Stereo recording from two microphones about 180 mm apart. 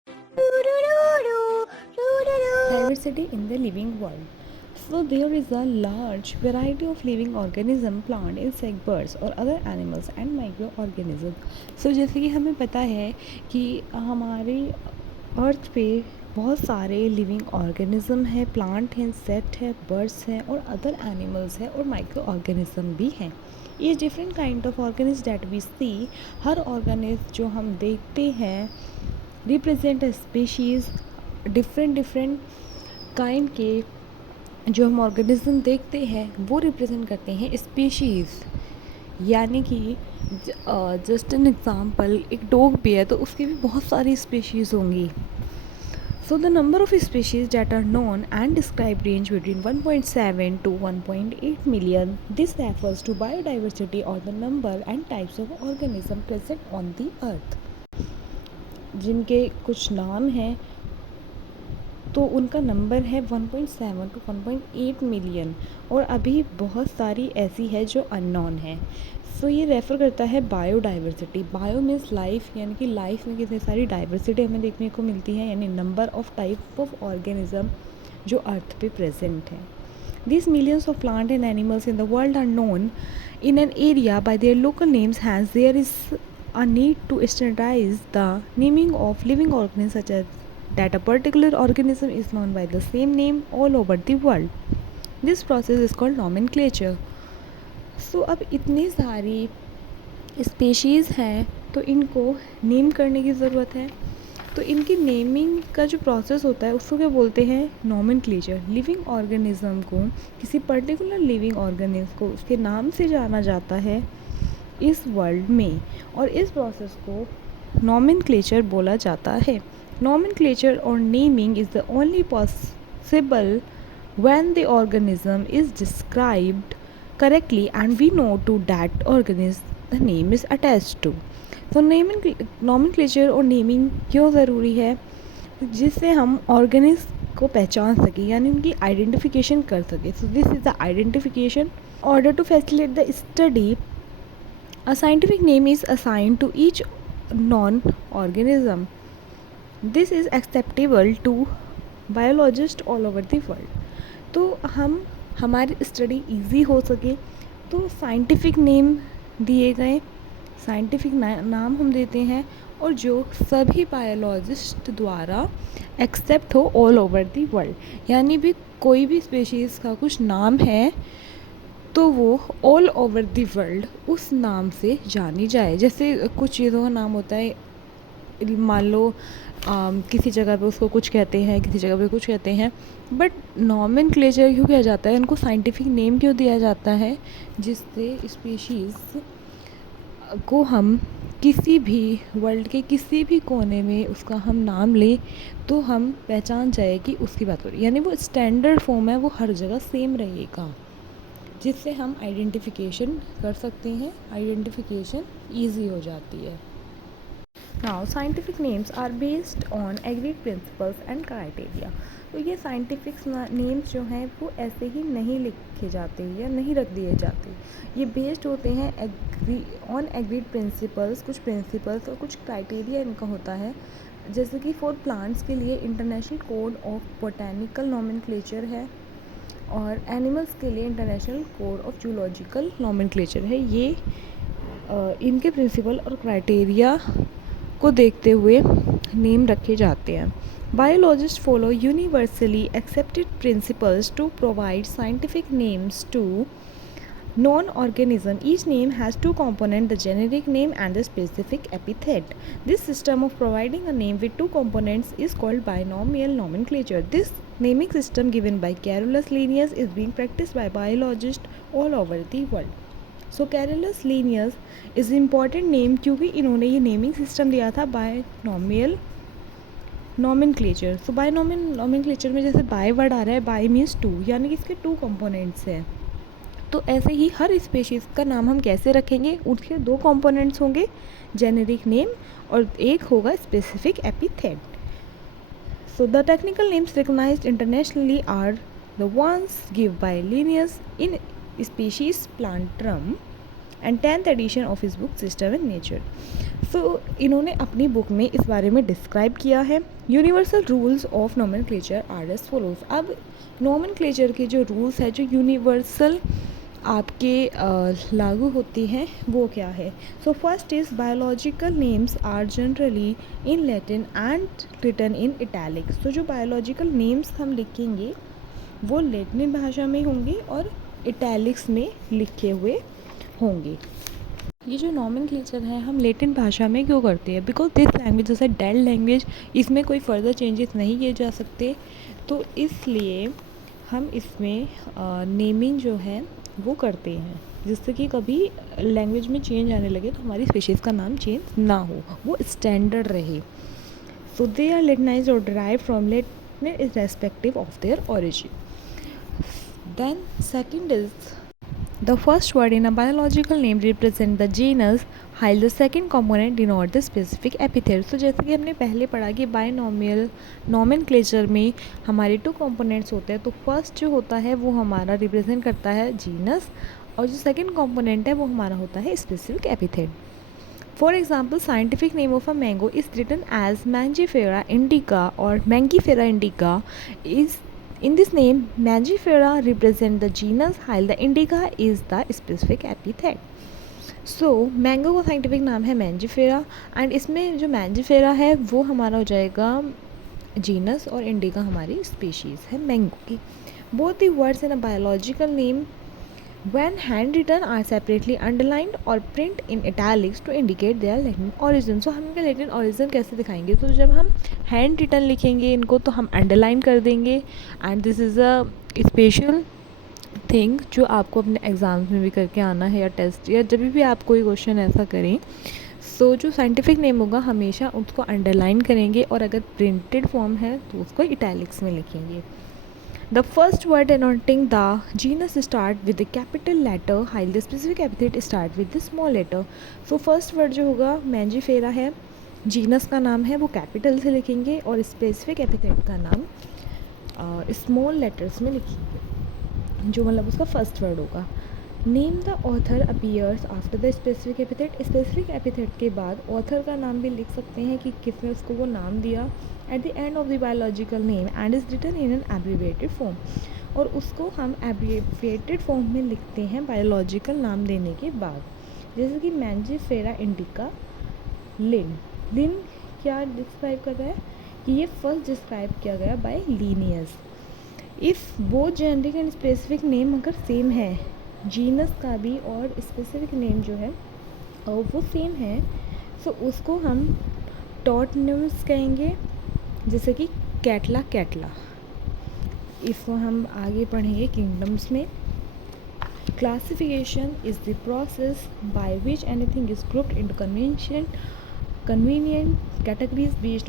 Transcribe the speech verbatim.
Diversity in the living world. So there is a large variety of living organism, plant, insect, birds और other animals and microorganisms. So जैसे कि हमें पता है कि हमारे अर्थ पे बहुत सारे लिविंग ऑर्गेनिज्म है, प्लांट हैं, इंसेक्ट है, बर्ड्स हैं और अदर एनिमल्स हैं और माइक्रो ऑर्गेनिज्म भी हैं. ये different kind of organism that we C, her organism जो हम देखते हैं represent a species. Different different kind के जो हम ऑर्गेनिज्म देखते हैं वो रिप्रेजेंट करते हैं स्पीशीज़. यानी कि जस्ट एन एग्ज़ाम्पल, एक डॉग भी है तो उसकी भी बहुत सारी स्पीशीज़ होंगी. So the number of species that are known and describe range between one point seven to one point eight million. This refers to biodiversity और the number and types of organism present on the earth. जिनके कुछ नाम हैं तो उनका number है one point seven to one point eight million और अभी बहुत सारी ऐसी है जो अननोन है. सो so, ये रेफ़र करता है बायोडाइवर्सिटी. बायो मीन्स लाइफ, यानी कि लाइफ में कितनी सारी डाइवर्सिटी हमें देखने को मिलती है, यानी number of type of organism जो अर्थ पे प्रेजेंट है. These millions of plant and animals in the world are known in an area by their local names. Hence, there is a need to standardize the naming of living organisms such as that a particular organism is known by the same name all over the world. This process is called nomenclature. So अब इतनी सारी species हैं तो इनको name करने की ज़रूरत है. तो इनकी नेमिंग का जो प्रोसेस होता है उसको क्या बोलते हैं, नोमेनक्लेचर. लिविंग ऑर्गेनिज्म को, किसी पर्टिकुलर लिविंग ऑर्गेनिज्म को उसके नाम से जाना जाता है इस वर्ल्ड में और इस प्रोसेस को नोमेनक्लेचर बोला जाता है. Nomenclature or naming is the only possible when the organism is described correctly and we know to that organism the name is attached to. So nomenclature और naming क्यों ज़रूरी है, जिससे हम organism को पहचान सकें, यानी उनकी आइडेंटिफिकेशन कर सकें. So this is the identification. Order to facilitate the study, a scientific name is assigned to each non-organism. This is acceptable to biologists all over the world. तो हम हमारी स्टडी इजी हो सके तो साइंटिफिक नेम दिए गए, scientific ना, नाम हम देते हैं और जो सभी बायोलॉजिस्ट द्वारा एक्सेप्ट हो ऑल ओवर द वर्ल्ड. यानी भी कोई भी स्पीशीज़ का कुछ नाम है तो वो ऑल ओवर द वर्ल्ड उस नाम से जानी जाए. जैसे कुछ चीज़ों का नाम होता है, मान लो Um, किसी जगह पे उसको कुछ कहते हैं, किसी जगह पे कुछ कहते हैं, बट नोमेनक्लेचर क्यों किया जाता है, उनको साइंटिफिक नेम क्यों दिया जाता है, जिससे स्पीशीज़ को हम किसी भी वर्ल्ड के किसी भी कोने में उसका हम नाम लें तो हम पहचान जाए कि उसकी बात हो रही है. यानी वो स्टैंडर्ड फॉर्म है, वो हर जगह सेम रहेगा, जिससे हम आइडेंटिफिकेशन कर सकते हैं. आइडेंटिफिकेशन ईजी हो जाती है. Now, scientific names are based on agreed principles and criteria. तो ये scientific names जो हैं वो ऐसे ही नहीं लिखे जाते या नहीं रख दिए जाते. ये based होते हैं agree on agreed principles, कुछ principles और कुछ criteria इनका होता है. जैसे कि for plants के लिए International Code of Botanical Nomenclature है और animals के लिए International Code of Zoological Nomenclature है. ये uh, इनके principle और criteria को देखते हुए नेम रखे जाते हैं. Biologist follow universally accepted principles to provide scientific names to non organism. Each name has to component, the generic name and the specific epithet. This system of providing a name with two components is called binomial nomenclature. This naming system given by Carolus Linnaeus is being practiced by biologists all over the world. So Carolus Linnaeus is important name क्योंकि इन्होंने ये naming system दिया था binomial nomenclature. सो binomial nomenclature में जैसे by word आ रहा है, bye means to, यानी कि इसके टू कंपोनेंट्स हैं। तो ऐसे ही हर स्पीशीज़ का नाम हम कैसे रखेंगे, उसके दो कंपोनेंट्स होंगे, जेनेरिक नेम और एक होगा specific epithet. So the technical names recognised internationally are the ones given by Linnaeus in Species Plantrum and tenth edition of his book System in Nature। so इन्होंने अपनी बुक में इस बारे में डिस्क्राइब किया है। Universal rules of nomenclature are as follows. अब nomenclature के जो रूल्स है, जो यूनिवर्सल आपके लागू होती हैं, वो क्या है। So first is biological names are generally in Latin and written in italics. तो जो बायोलॉजिकल नेम्स हम लिखेंगे वो लैटिन भाषा में होंगे और इटैलिक्स में लिखे हुए होंगे। ये जो नॉमेनक्लेचर है हम लैटिन भाषा में क्यों करते हैं, because this language is a dead language, इसमें कोई फर्दर चेंजेस नहीं किए जा सकते, तो इसलिए हम इसमें नेमिंग जो है वो करते हैं, जिससे कि कभी लैंग्वेज में चेंज आने लगे तो हमारी स्पीशीज़ का नाम चेंज ना हो, वो स्टैंडर्ड रहे। सो दे आर लैटिनाइज्ड और derive from Latin irrespective of their origin। Then second is the first word in a biological name represent the genus, while the second component denote the specific epithet। तो जैसे कि हमने पहले पढ़ा कि binomial nomenclature में हमारे टू कंपोनेंट्स होते हैं, तो फर्स्ट जो होता है वो हमारा रिप्रेजेंट करता है जीनस और जो सेकंड कंपोनेंट है वो हमारा होता है specific epithet. For example scientific name of a mango is written as Mangifera indica और Mangifera indica. Is in this name Mangifera represent the genus while the indica is the specific epithet। so mango का scientific नाम है Mangifera and इसमें जो Mangifera है वो हमारा हो जाएगा जीनस और इंडिका हमारी स्पीशीज़ है मैंगो की। both the words in a biological name when handwritten are separately underlined or print in italics to indicate their Latin origin। so हम इनका Latin origin कैसे दिखाएंगे, तो जब हम हैंड रिटन लिखेंगे इनको तो हम अंडरलाइन कर देंगे and this is a special thing जो आपको अपने एग्ज़ाम्स में भी करके आना है या टेस्ट या जब भी आप कोई क्वेश्चन ऐसा करें। सो so, जो साइंटिफिक नेम होगा हमेशा उसको अंडरलाइन करेंगे और अगर प्रिंटेड फॉर्म है तो उसको इटैलिक्स में लिखेंगे। The first word denoting the genus start with the capital letter while the specific epithet start with the small letter। so first word जो होगा मैंजीफेरा है, जीनस का नाम है वो कैपिटल से लिखेंगे और स्पेसिफिक एपिथेट का नाम स्मॉल लेटर्स में लिखेंगे, जो मतलब उसका फर्स्ट वर्ड होगा। Name the author appears after the specific epithet. Specific epithet के बाद ऑथर का नाम भी लिख सकते हैं कि किसने उसको वो नाम दिया at the end of the biological name and is written in an abbreviated form, और उसको हम एब्रिविएटेड फॉर्म में लिखते हैं बायोलॉजिकल नाम देने के बाद। जैसे कि मैंजीफेरा इंडिका लिन। लिन क्या डिस्क्राइब कर रहा है कि ये फर्स्ट डिस्क्राइब किया गया बाय लीनियस। इफ़ वो जेनरिक एंड स्पेसिफिक नेम अगर सेम है, जीनस का भी और स्पेसिफिक नेम जो है और वो सेम है, सो उसको हम टॉटनिम्स कहेंगे, जैसे कि कैटला कैटला। इसको हम आगे पढ़ेंगे किंगडम्स में। Classification is the process by which anything is grouped into convenient convenient categories based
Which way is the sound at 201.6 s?
35° right (ahead or behind).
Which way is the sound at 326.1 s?
55° right (ahead or behind).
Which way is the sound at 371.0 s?
60° right (ahead or behind).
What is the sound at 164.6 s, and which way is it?
Speech, 60° right (ahead or behind).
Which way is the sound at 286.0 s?
50° right (ahead or behind).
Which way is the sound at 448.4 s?
50° right (ahead or behind).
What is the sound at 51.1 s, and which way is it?
A woman's voice, 40° right (ahead or behind).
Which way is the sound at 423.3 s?
50° right (ahead or behind).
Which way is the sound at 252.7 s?
50° right (ahead or behind).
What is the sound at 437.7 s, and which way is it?
Speech, 65° right (ahead or behind).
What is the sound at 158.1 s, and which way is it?
A woman's voice, 65° right (ahead or behind).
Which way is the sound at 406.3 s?
65° right (ahead or behind).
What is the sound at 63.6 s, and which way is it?
A woman's voice, 30° right (ahead or behind).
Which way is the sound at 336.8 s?
40° right (ahead or behind).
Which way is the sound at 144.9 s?
60° right (ahead or behind).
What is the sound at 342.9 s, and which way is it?
A woman's voice, 65° right (ahead or behind).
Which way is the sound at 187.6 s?
45° right (ahead or behind).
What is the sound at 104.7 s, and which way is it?
Speech, 55° right (ahead or behind).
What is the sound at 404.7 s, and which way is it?
Speech, 90° right.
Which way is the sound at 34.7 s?
50° right (ahead or behind).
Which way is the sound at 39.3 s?
50° right (ahead or behind).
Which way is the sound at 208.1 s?
10° right (ahead or behind).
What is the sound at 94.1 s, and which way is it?
Speech, 60° right (ahead or behind).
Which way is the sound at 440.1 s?
50° right (ahead or behind).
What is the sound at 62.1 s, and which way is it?
Speech, 40° right (ahead or behind).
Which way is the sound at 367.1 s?
50° right (ahead or behind).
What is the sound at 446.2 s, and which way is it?
Speech, 50° right (ahead or behind).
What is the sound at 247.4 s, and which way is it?
A woman's voice, 50° right (ahead or behind).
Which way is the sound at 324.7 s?
25° right (ahead or behind).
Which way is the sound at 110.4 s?
50° right (ahead or behind).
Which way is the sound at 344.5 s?
60° right (ahead or behind).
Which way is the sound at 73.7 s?
45° right (ahead or behind).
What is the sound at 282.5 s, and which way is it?
Speech, 60° right (ahead or behind).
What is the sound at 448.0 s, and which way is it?
A woman's voice, 60° right (ahead or behind).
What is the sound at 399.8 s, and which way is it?
A woman's voice, 55° right (ahead or behind).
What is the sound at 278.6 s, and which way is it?
A woman's voice, 80° right.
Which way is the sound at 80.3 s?
45° right (ahead or behind).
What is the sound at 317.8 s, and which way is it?
Speech, 30° right (ahead or behind).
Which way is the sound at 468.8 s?
50° right (ahead or behind).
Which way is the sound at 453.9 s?
55° right (ahead or behind).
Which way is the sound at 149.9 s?
60° right (ahead or behind).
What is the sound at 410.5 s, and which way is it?
Speech, 60° right (ahead or behind).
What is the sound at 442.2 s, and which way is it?
Speech, 55° right (ahead or behind).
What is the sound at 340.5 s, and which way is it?
A woman's voice, 55° right (ahead or behind).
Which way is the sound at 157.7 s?
45° right (ahead or behind).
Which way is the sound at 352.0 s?
55° right (ahead or behind).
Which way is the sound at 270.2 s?
55° right (ahead or behind).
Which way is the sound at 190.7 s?
65° right (ahead or behind).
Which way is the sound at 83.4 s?
60° right (ahead or behind).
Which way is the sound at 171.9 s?
60° right (ahead or behind).